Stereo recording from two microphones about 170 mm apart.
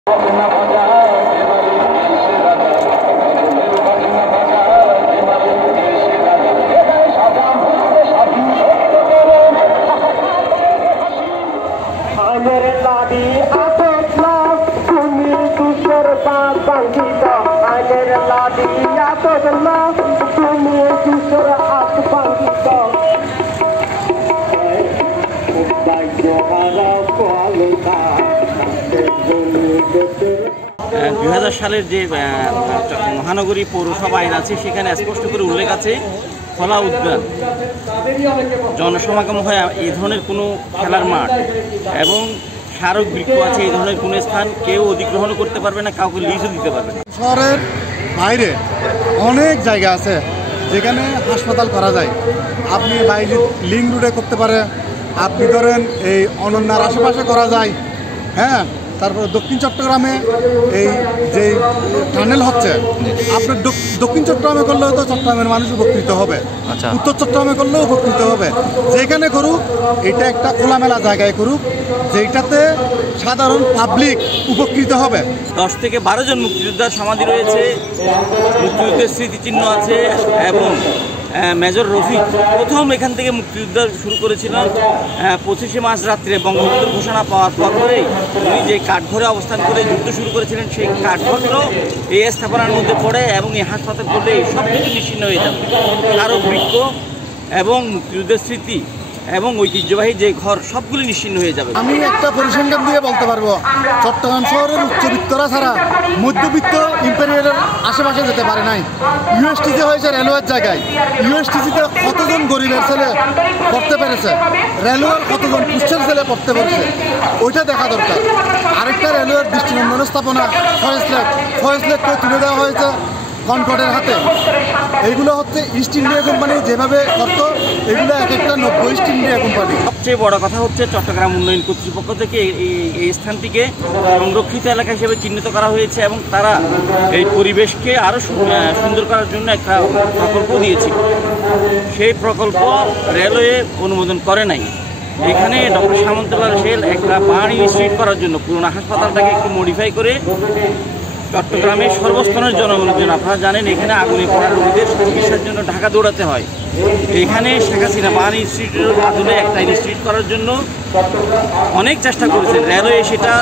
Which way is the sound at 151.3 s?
10° right (ahead or behind).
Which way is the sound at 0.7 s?
25° right (ahead or behind).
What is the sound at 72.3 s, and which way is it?
Speech, 15° right (ahead or behind).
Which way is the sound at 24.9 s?
60° right (ahead or behind).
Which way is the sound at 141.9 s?
5° right (ahead or behind).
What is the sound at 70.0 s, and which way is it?
Speech, 15° right (ahead or behind).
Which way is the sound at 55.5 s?
10° right (ahead or behind).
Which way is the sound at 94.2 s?
5° right (ahead or behind).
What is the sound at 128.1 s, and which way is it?
Speech, 5° left (ahead or behind).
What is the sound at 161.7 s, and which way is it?
Speech, 5° right (ahead or behind).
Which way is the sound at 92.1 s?
10° right (ahead or behind).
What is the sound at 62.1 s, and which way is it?
A man's voice, 10° right (ahead or behind).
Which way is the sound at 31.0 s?
5° right (ahead or behind).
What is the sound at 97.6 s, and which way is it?
Speech, 5° right (ahead or behind).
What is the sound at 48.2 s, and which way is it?
A man's voice, 5° right (ahead or behind).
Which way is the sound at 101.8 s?
Centre (ahead or behind).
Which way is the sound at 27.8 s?
65° right (ahead or behind).